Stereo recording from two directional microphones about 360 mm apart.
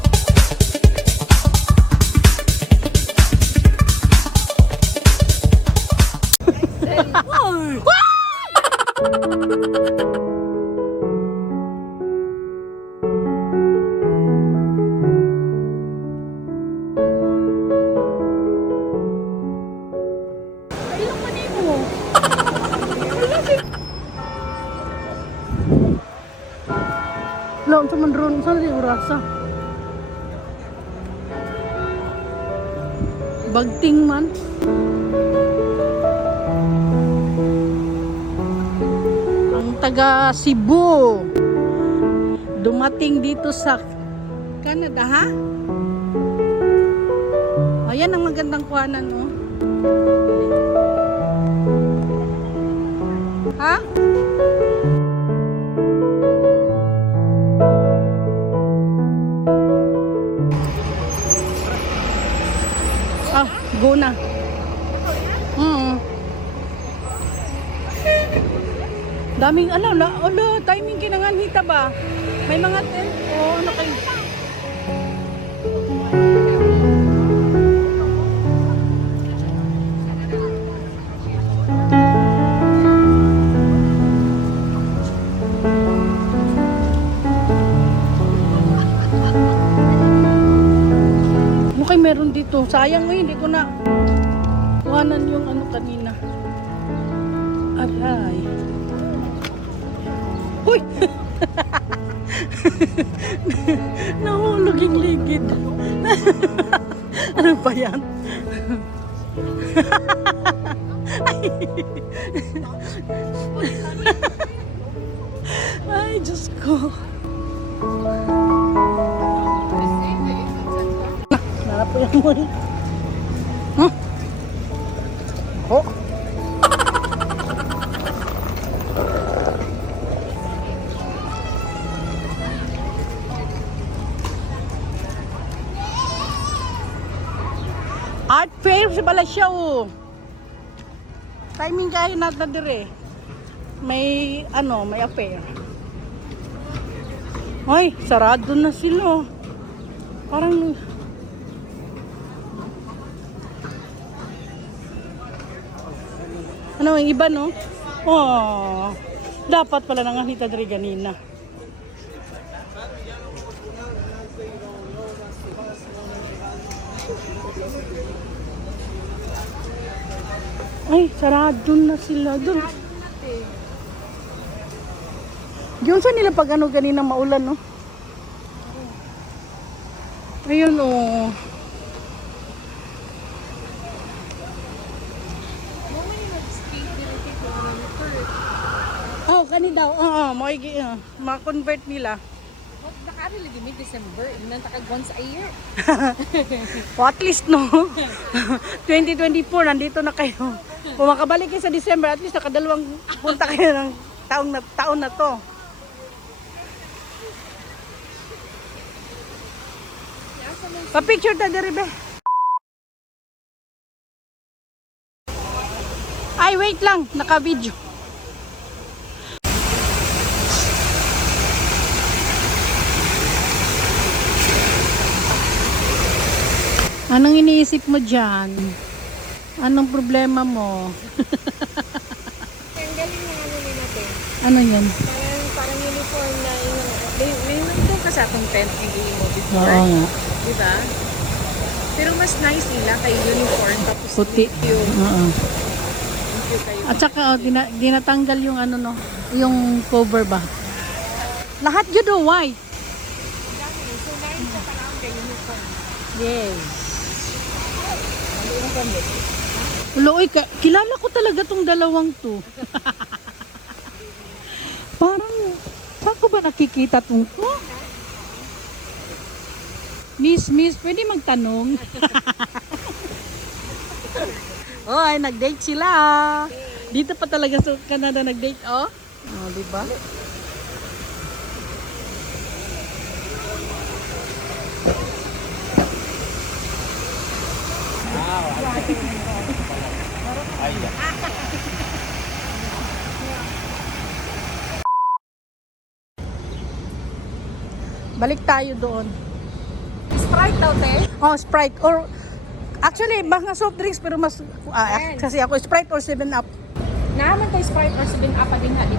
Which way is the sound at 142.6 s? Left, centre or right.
Right.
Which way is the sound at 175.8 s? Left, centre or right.
Centre.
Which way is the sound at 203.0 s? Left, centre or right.
Centre.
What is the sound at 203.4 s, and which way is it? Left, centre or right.
Speech, centre.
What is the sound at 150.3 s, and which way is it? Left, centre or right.
Speech, centre.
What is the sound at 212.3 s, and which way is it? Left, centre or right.
Beep, centre.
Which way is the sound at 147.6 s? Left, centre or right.
Right.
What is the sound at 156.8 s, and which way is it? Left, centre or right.
Speech, centre.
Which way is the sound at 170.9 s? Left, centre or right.
Centre.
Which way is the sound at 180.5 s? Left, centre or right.
Centre.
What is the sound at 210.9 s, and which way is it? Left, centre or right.
Speech, centre.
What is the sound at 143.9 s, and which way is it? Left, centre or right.
Speech, right.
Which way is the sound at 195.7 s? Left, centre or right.
Centre.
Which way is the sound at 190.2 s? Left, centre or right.
Centre.